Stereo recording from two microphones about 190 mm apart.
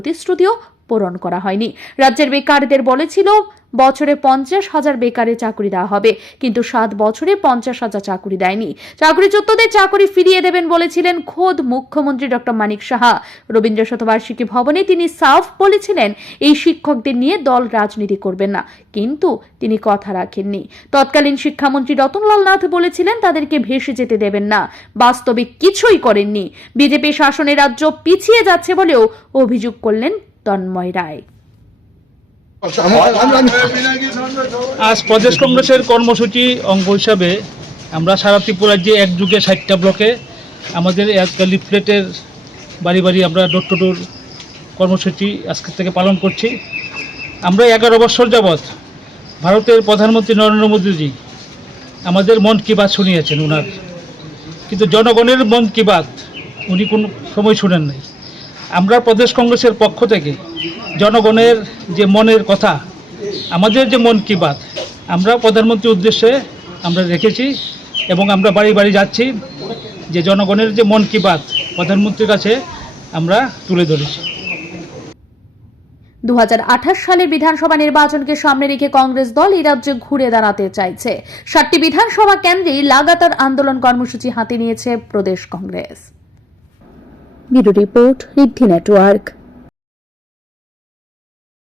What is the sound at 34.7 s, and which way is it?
A man's voice, centre (ahead or behind).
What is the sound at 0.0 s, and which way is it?
A woman's voice, centre (ahead or behind).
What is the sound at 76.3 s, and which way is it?
A woman's voice, 15° left (ahead or behind).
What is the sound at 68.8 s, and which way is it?
A man's voice, centre (ahead or behind).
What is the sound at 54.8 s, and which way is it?
A man's voice, centre (ahead or behind).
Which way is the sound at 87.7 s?
5° right (ahead or behind).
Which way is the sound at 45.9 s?
Centre (ahead or behind).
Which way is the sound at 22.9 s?
5° left (ahead or behind).